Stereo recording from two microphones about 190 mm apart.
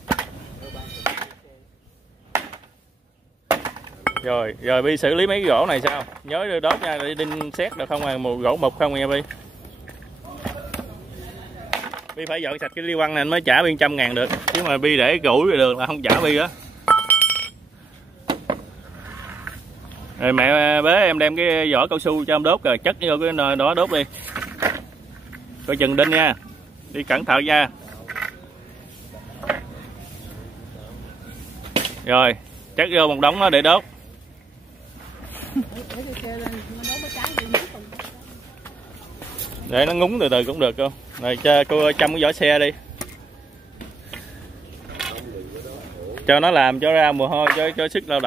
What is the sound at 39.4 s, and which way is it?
Speech, centre (ahead or behind).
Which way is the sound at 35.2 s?
10° left (ahead or behind).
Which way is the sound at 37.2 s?
15° left (ahead or behind).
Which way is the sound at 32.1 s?
5° right (ahead or behind).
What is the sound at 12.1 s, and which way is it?
Speech, 5° left (ahead or behind).